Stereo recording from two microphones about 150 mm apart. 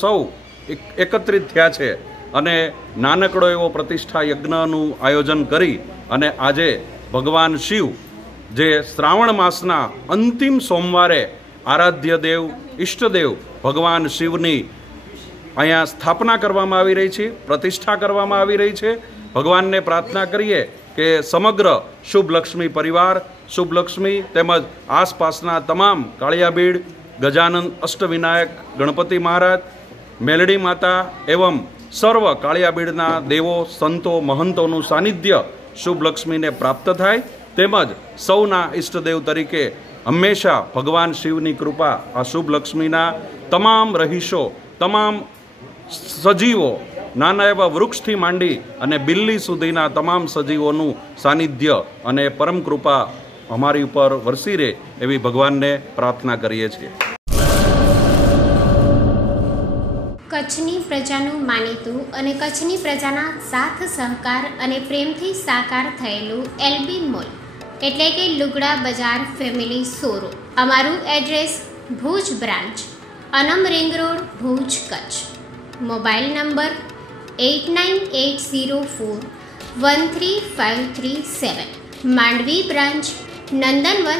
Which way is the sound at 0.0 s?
5° left (ahead or behind).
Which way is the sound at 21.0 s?
Centre (ahead or behind).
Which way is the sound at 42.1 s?
5° left (ahead or behind).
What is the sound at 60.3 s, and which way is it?
A man's voice, centre (ahead or behind).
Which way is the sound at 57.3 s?
Centre (ahead or behind).